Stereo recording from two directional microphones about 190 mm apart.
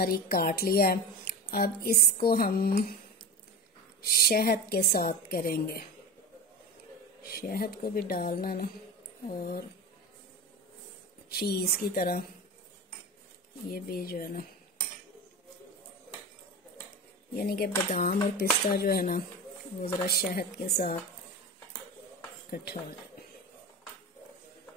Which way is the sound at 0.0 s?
50° left (ahead or behind).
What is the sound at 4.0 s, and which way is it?
Speech, 55° left (ahead or behind).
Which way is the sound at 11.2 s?
55° left (ahead or behind).